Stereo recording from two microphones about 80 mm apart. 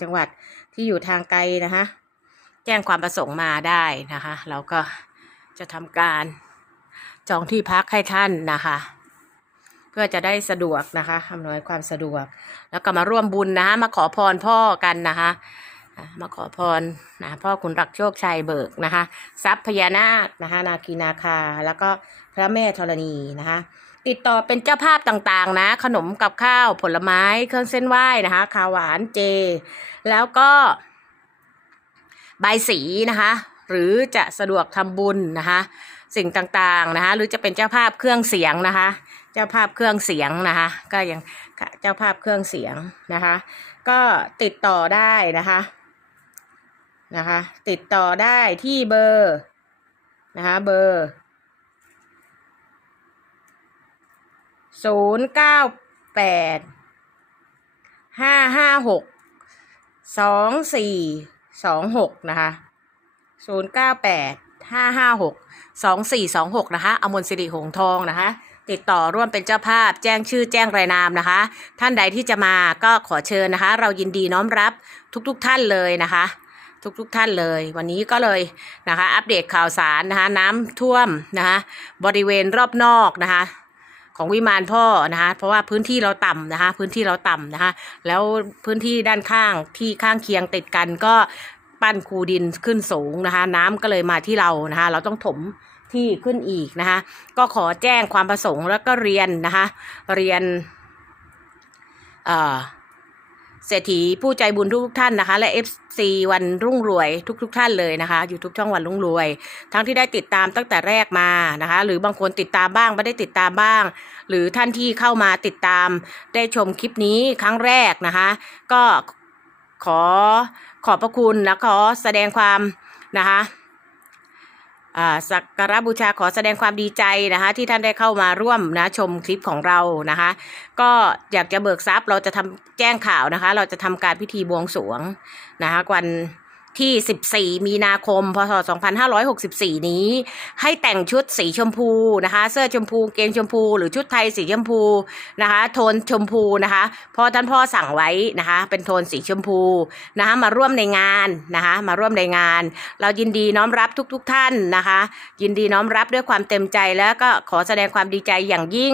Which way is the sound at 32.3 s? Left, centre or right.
Centre.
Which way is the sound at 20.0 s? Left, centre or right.
Left.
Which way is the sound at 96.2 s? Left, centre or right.
Left.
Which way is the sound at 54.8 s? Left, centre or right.
Centre.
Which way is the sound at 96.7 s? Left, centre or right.
Centre.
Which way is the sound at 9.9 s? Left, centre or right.
Centre.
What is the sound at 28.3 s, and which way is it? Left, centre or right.
A woman's voice, left.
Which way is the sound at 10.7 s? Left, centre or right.
Left.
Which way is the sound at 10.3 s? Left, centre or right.
Left.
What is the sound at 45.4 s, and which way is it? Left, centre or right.
Speech, left.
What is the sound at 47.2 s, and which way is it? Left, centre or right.
A woman's voice, left.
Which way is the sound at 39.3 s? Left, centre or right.
Left.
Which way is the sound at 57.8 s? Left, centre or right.
Left.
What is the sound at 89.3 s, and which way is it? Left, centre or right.
Speech, left.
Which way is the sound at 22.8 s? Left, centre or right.
Left.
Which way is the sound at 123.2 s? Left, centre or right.
Centre.